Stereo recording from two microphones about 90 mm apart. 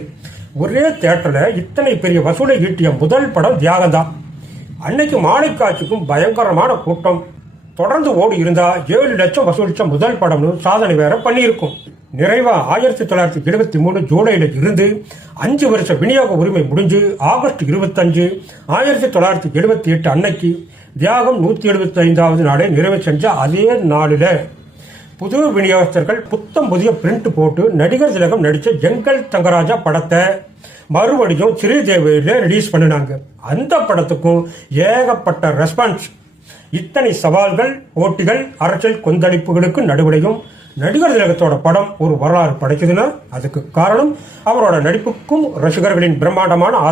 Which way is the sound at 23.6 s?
25° right (ahead or behind).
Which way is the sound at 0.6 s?
25° right (ahead or behind).